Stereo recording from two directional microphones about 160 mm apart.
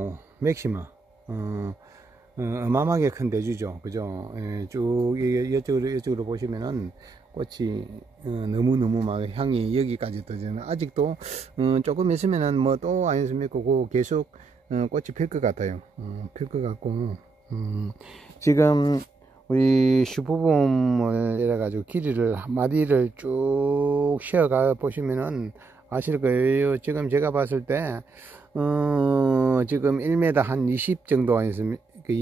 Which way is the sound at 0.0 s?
15° right (ahead or behind).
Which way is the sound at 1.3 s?
15° right (ahead or behind).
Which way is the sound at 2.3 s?
15° right (ahead or behind).